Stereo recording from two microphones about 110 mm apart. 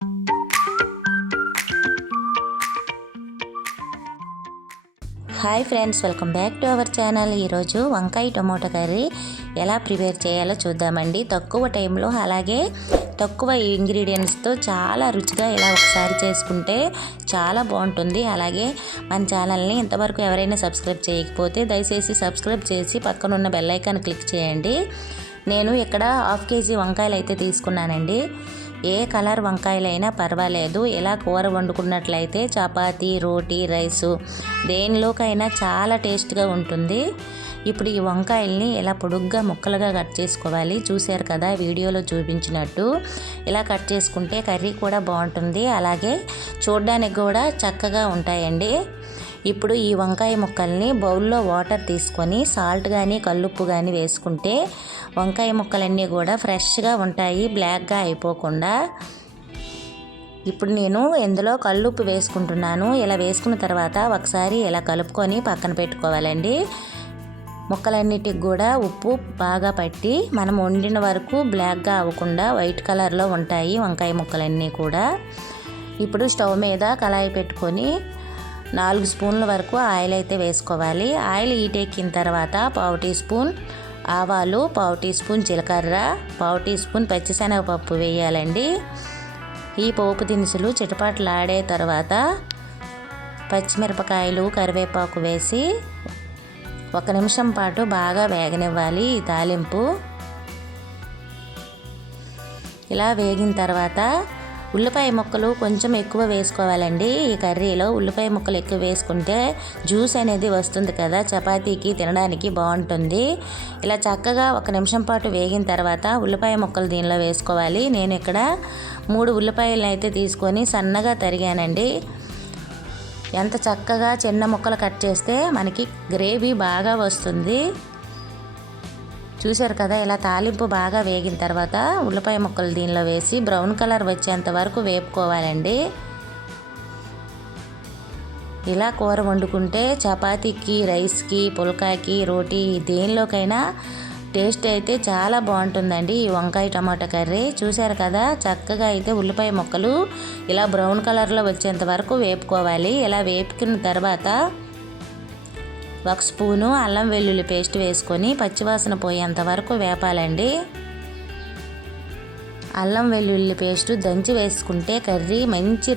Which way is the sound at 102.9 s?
45° right (ahead or behind).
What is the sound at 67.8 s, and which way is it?
Speech, 45° right (ahead or behind).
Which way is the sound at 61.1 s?
40° right (ahead or behind).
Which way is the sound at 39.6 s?
45° right (ahead or behind).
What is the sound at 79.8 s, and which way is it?
A woman's voice, 45° right (ahead or behind).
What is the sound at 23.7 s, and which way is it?
A woman's voice, 50° right (ahead or behind).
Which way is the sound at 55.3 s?
50° right (ahead or behind).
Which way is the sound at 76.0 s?
35° right (ahead or behind).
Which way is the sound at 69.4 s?
45° right (ahead or behind).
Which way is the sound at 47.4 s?
45° right (ahead or behind).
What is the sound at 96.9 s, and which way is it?
Speech, 40° right (ahead or behind).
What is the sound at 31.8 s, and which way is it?
A woman's voice, 45° right (ahead or behind).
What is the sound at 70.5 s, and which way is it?
A woman's voice, 30° right (ahead or behind).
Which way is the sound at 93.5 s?
45° right (ahead or behind).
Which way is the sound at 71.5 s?
50° right (ahead or behind).